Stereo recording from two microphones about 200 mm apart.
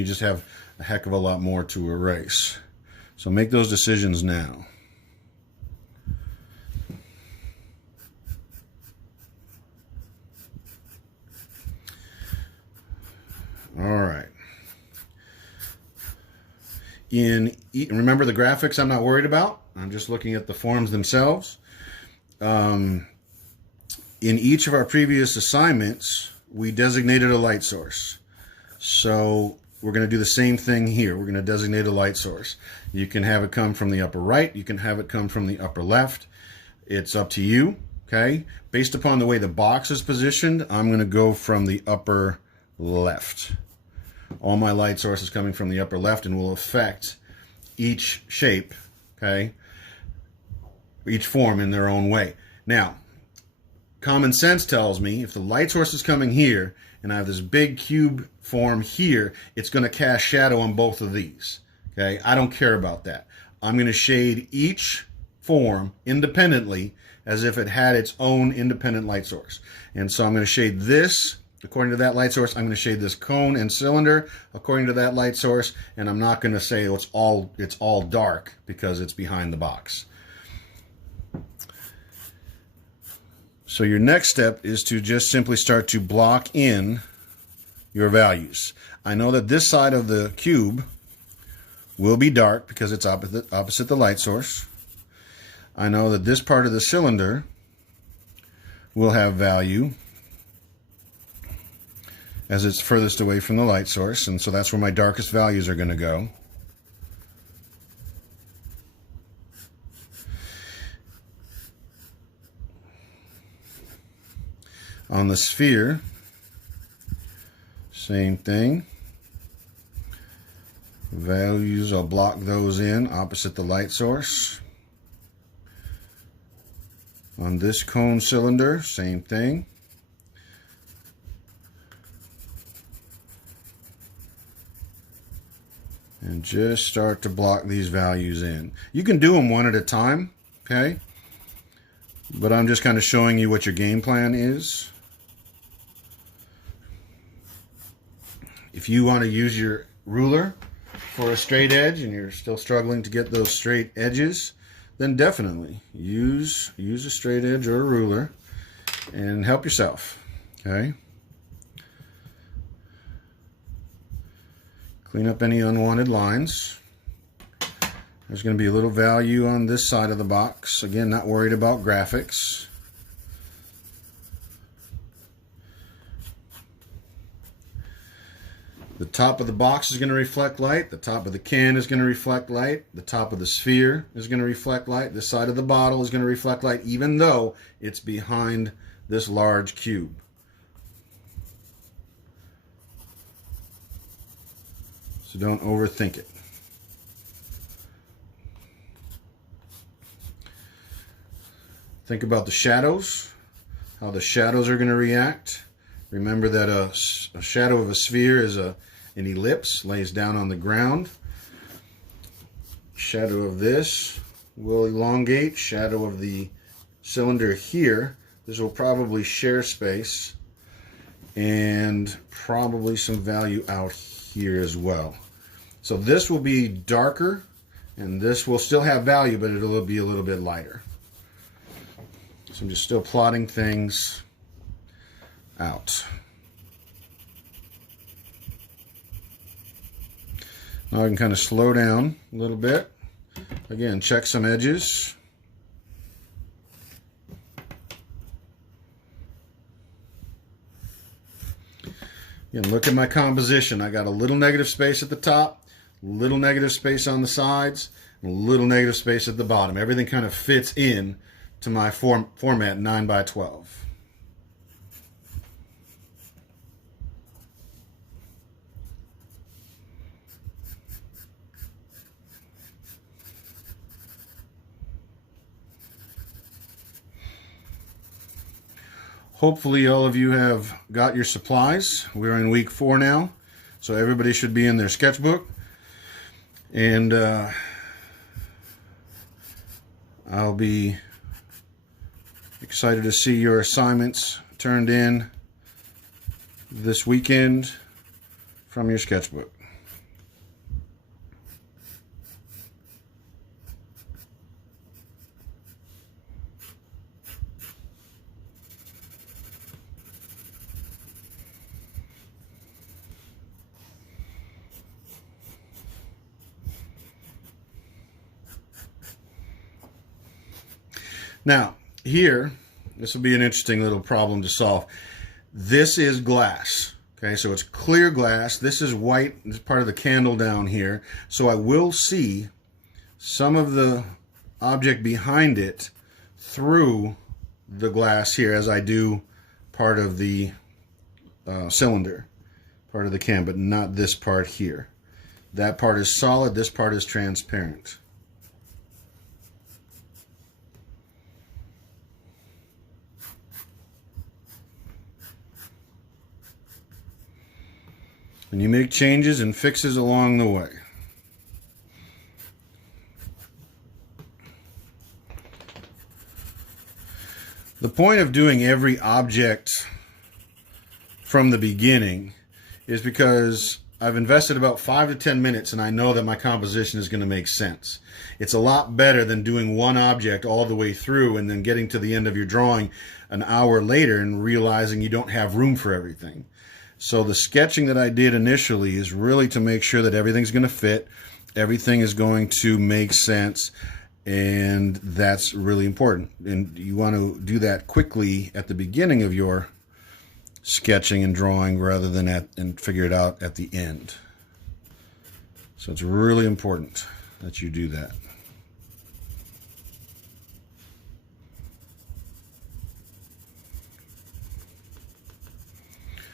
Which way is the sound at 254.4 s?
60° left (ahead or behind).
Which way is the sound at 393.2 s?
60° left (ahead or behind).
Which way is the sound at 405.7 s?
60° left (ahead or behind).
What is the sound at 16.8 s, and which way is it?
Speech, 65° left (ahead or behind).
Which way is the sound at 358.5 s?
60° left (ahead or behind).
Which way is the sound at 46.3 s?
60° left (ahead or behind).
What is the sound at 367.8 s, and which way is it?
Speech, 60° left (ahead or behind).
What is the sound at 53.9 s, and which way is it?
Speech, 60° left (ahead or behind).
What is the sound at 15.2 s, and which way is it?
Snort, 65° left (ahead or behind).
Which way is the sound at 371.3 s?
60° left (ahead or behind).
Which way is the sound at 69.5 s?
60° left (ahead or behind).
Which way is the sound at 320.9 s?
60° left (ahead or behind).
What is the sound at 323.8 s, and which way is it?
Speech, 60° left (ahead or behind).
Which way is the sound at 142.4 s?
60° left (ahead or behind).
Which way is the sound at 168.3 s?
65° left (ahead or behind).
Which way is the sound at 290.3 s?
60° left (ahead or behind).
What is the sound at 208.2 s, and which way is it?
Speech, 60° left (ahead or behind).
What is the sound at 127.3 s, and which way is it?
Speech, 60° left (ahead or behind).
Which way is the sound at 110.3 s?
60° left (ahead or behind).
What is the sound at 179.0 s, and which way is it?
Speech, 60° left (ahead or behind).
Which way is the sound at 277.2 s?
60° left (ahead or behind).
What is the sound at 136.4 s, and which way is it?
Speech, 65° left (ahead or behind).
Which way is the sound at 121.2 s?
60° left (ahead or behind).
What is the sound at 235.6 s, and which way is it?
Speech, 60° left (ahead or behind).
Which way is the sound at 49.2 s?
60° left (ahead or behind).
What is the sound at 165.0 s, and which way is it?
Speech, 60° left (ahead or behind).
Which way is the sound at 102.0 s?
55° left (ahead or behind).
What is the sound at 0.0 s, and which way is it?
Speech, 60° left (ahead or behind).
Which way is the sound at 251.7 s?
60° left (ahead or behind).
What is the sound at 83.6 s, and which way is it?
Speech, 65° left (ahead or behind).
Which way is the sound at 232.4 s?
60° left (ahead or behind).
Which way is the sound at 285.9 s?
65° left (ahead or behind).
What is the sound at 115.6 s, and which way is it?
Speech, 60° left (ahead or behind).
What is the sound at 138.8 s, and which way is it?
Speech, 65° left (ahead or behind).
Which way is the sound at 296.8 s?
60° left (ahead or behind).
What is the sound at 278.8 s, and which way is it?
Speech, 65° left (ahead or behind).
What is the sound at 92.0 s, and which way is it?
Speech, 65° left (ahead or behind).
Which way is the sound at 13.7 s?
60° left (ahead or behind).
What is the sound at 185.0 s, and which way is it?
Speech, 60° left (ahead or behind).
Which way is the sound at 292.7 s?
60° left (ahead or behind).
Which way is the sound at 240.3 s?
60° left (ahead or behind).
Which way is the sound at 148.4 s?
60° left (ahead or behind).